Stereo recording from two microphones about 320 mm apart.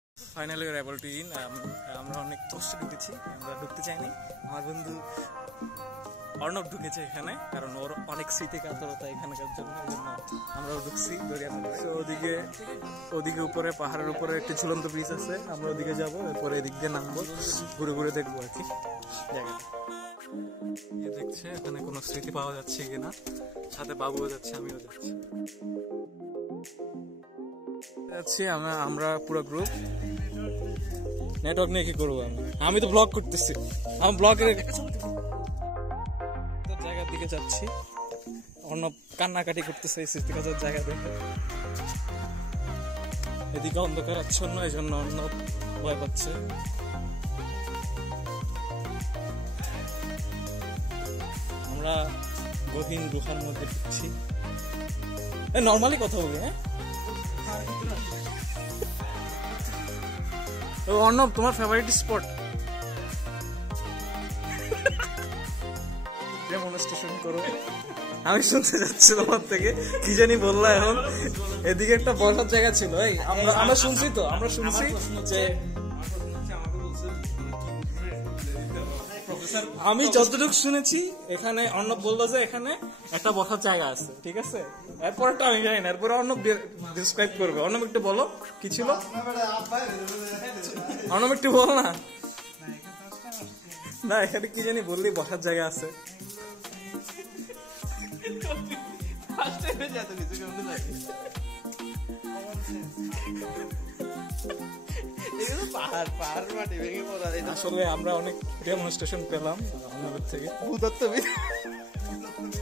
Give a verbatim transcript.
finally we are able to in আমরা অনেক কষ্ট ঢুকেছি আমরা ঢুকতে চাইনি আমার বন্ধু অর্ণব ঢুকেছে এখানে কারণ ওর অনেক স্মৃতি কাতরতা এখানকার জন্য জন্য আমরাও ঢুকছি দরিয়ানগরে সো ওদিকে ওদিকে উপরে পাহাড়ের উপরে একটা ঝুলন্ত ব্রিজ আছে আমরা ওদিকে যাব এরপরে এদিক দিয়ে নামবো ঘুরে ঘুরে দেখবো আর কি জায়গাটা এই দেখছে এখানে কোনো স্মৃতি পাওয়া যাচ্ছে কিনা সাথে বাবুও যাচ্ছে আমিও যাচ্ছি যাচ্ছি আমরা আমরা পুরো গ্রুপ নেটওয়ার্ক নিয়ে কি করবো আমি আমি তো ব্লগ করতেছি আমি ব্লগের জায়গার দিকে যাচ্ছি অন্য কান্নাকাটি করতেছে এই স্মৃতিকাতর জায়গা দেখে এদিকে অন্ধকার আচ্ছন্ন এই জন্য অন্য ভয় পাচ্ছে আমরা গহীন গুহার মধ্যে ঢুকছি নর্মালি কথা বলি হ্যাঁ অর্ণব তোমার ফেভারিট স্পট ডেমনস্ট্রেশন করো আমি শুনতে যাচ্ছি তোমার থেকে কি জানি বললা এখন এদিকে একটা বসার জায়গা ছিল এই আমরা আমরা শুনছি তো আমরা শুনছি যে আমি যতটুকু শুনেছি এখানে অর্ণব বললো যে এখানে একটা বসার জায়গা আছে ঠিক আছে এরপরটা আমি জানি না এরপরে অর্ণব ডিসক্রাইব করবে অর্ণব একটু বলো কি ছিল অর্ণব একটু বল না না এখানে কি জানি বললি বসার জায়গা আছে আসলে আমরা অনেক ডেমনস্ট্রেশন পেলাম অর্ণবের থেকে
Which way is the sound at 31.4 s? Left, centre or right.
Centre.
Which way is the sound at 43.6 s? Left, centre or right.
Centre.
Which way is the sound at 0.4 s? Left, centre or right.
Centre.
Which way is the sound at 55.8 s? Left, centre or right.
Centre.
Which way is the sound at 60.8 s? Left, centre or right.
Centre.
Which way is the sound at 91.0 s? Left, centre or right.
Centre.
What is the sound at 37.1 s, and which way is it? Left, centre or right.
Speech, right.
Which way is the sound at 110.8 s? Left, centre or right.
Centre.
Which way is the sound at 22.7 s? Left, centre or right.
Centre.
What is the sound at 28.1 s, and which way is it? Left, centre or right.
Speech, centre.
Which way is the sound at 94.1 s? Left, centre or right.
Centre.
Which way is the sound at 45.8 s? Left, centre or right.
Centre.